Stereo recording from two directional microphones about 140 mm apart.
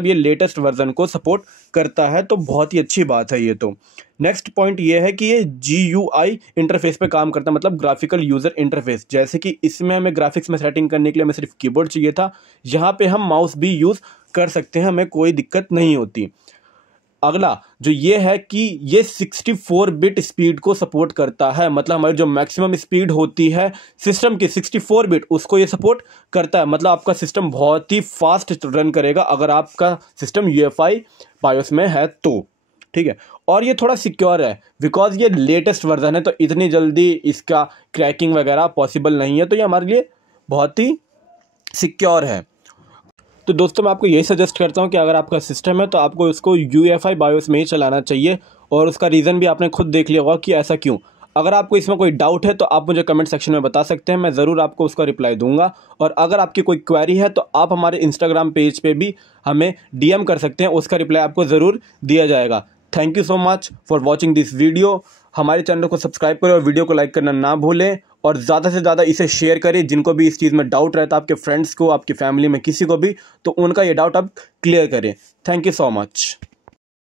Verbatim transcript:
ये latest version को support करता है, तो बहुत ही अच्छी बात है ये। तो नेक्स्ट पॉइंट ये है कि ये जी यू आई इंटरफेस पे काम करता है, मतलब ग्राफिकल यूज़र इंटरफेस। जैसे कि इसमें हमें ग्राफिक्स में सेटिंग करने के लिए हमें सिर्फ कीबोर्ड चाहिए था, यहाँ पे हम माउस भी यूज़ कर सकते हैं, हमें कोई दिक्कत नहीं होती। अगला जो ये है कि ये सिक्सटी फोर बिट स्पीड को सपोर्ट करता है, मतलब हमारी जो मैक्सिमम स्पीड होती है सिस्टम की सिक्सटी फोर बिट, उसको ये सपोर्ट करता है। मतलब आपका सिस्टम बहुत ही फास्ट रन करेगा अगर आपका system U F I BIOS में है तो, ठीक है। और ये थोड़ा सिक्योर है बिकॉज ये लेटेस्ट वर्जन है, तो इतनी जल्दी इसका क्रैकिंग वगैरह पॉसिबल नहीं है, तो ये हमारे लिए बहुत ही सिक्योर है। तो दोस्तों मैं आपको यही सजेस्ट करता हूँ कि अगर आपका सिस्टम है तो आपको उसको यू एफ आई बायोस में ही चलाना चाहिए, और उसका रीज़न भी आपने खुद देख लिया होगा कि ऐसा क्यों। अगर आपको इसमें कोई डाउट है तो आप मुझे कमेंट सेक्शन में बता सकते हैं, मैं ज़रूर आपको उसका रिप्लाई दूंगा। और अगर आपकी कोई क्वेरी है तो आप हमारे इंस्टाग्राम पेज पे भी हमें डी एम कर सकते हैं, उसका रिप्लाई आपको ज़रूर दिया जाएगा। Thank you so much for watching this video. हमारे चैनल को सब्सक्राइब करें और वीडियो को लाइक करना ना भूलें, और ज़्यादा से ज़्यादा इसे शेयर करें। जिनको भी इस चीज़ में डाउट रहता है, आपके फ्रेंड्स को, आपकी फैमिली में किसी को भी, तो उनका ये डाउट आप क्लियर करें। Thank you so much.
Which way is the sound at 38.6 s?
40° right (ahead or behind).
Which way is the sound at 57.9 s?
40° right (ahead or behind).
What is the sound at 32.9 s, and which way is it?
Speech, 60° right (ahead or behind).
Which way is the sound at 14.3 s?
65° right (ahead or behind).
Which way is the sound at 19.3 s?
40° right (ahead or behind).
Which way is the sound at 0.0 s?
45° right (ahead or behind).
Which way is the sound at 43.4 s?
45° right (ahead or behind).